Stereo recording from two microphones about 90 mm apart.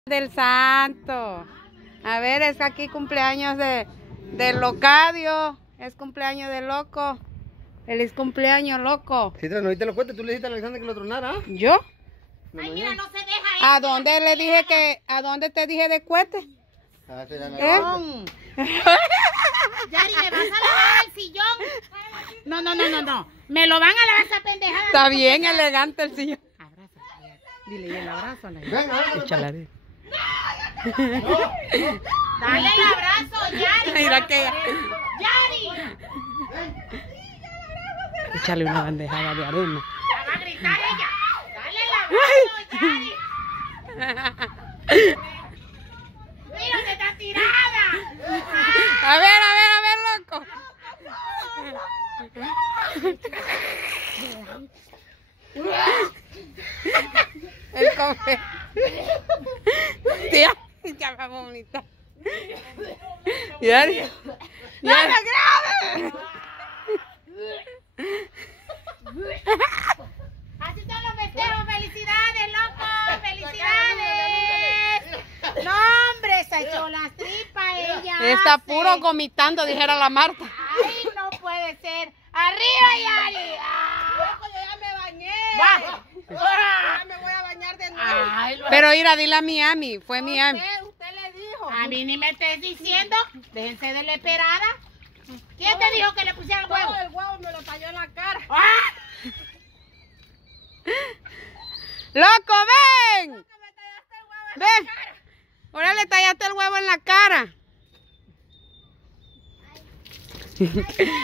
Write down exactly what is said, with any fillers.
Del santo. A ver, es aquí cumpleaños de, de Locadio. Es cumpleaños de Loco. Feliz cumpleaños, Loco. Si no te lo cuentes, tú le dijiste a Alexander que lo tronara. ¿Yo? No, Ay, mira, no se deja. ¿A dónde le dije que, a dónde te dije de cuete? Ah, se ¿Eh? Yari, ¿me vas a lavar el sillón? No, no, no, no, no. Me lo van a lavar esa pendejada. Está bien elegante el sillón. Abrazo. Dile, y el abrazo a la Venga, échala. No, no, no. Dale el abrazo, Yari. Mira que Yari. Échale una bandejada de arena. La va a gritar ella. Dale el abrazo, Yari. Mira que está tirada. A ver, a ver, a ver, Loco. El café. Tía, ya va a vomitar. Yari. ¡Yari! ¡Grave! Así son los festejos. ¡Felicidades, Loco! ¡Felicidades! No, hombre, se echó las tripas ella. Está hace. puro vomitando, dijera la Marta. Ay, no puede ser. ¡Arriba, Yari! ¡Ah! Yo ya me bañé. ¡Ah! Ya me voy a bañar de nuevo. Ay, pero ir a dile a Miami. Fue Miami. Usted, usted le dijo. A mí ni me estés diciendo. Déjense de la esperada. ¿Quién te dijo que le pusiera el huevo? El huevo me lo talló en la cara. ¡Ah! ¡Loco, ven! Loco, me tallaste el huevo en ven. la cara. Ahora le tallaste el huevo en la cara.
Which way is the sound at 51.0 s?
35° left (ahead or behind).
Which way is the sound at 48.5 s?
30° right (ahead or behind).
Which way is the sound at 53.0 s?
15° right (ahead or behind).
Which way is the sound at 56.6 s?
25° left (ahead or behind).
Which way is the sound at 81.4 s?
10° right (ahead or behind).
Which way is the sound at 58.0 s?
30° right (ahead or behind).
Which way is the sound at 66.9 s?
70° left (ahead or behind).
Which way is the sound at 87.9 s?
5° left (ahead or behind).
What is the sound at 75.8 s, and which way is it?
Baby cry, 25° right (ahead or behind).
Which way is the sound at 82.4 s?
Centre (ahead or behind).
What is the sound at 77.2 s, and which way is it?
Child singing, 30° right (ahead or behind).